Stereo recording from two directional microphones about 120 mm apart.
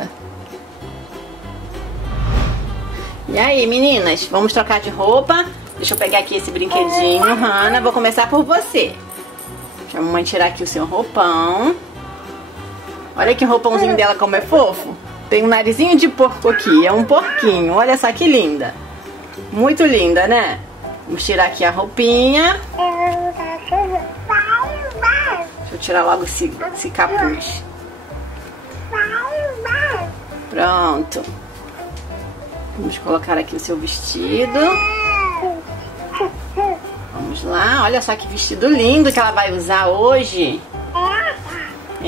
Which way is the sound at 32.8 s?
25° right (ahead or behind).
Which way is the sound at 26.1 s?
15° right (ahead or behind).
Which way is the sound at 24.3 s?
10° right (ahead or behind).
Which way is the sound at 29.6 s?
5° left (ahead or behind).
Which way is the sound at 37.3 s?
15° right (ahead or behind).